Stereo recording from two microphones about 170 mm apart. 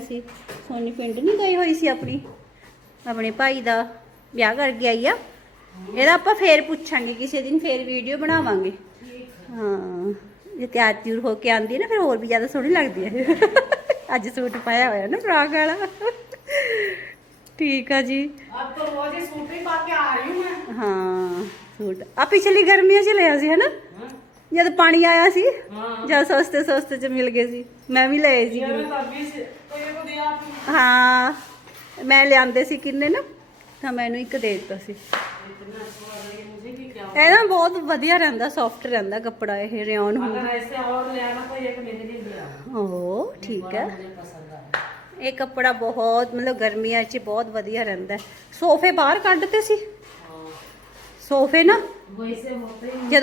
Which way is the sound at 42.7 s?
15° right (ahead or behind).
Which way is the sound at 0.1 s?
30° right (ahead or behind).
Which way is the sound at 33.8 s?
5° right (ahead or behind).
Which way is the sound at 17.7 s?
10° right (ahead or behind).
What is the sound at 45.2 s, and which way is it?
Speech, 10° right (ahead or behind).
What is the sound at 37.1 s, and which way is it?
Speech, 15° right (ahead or behind).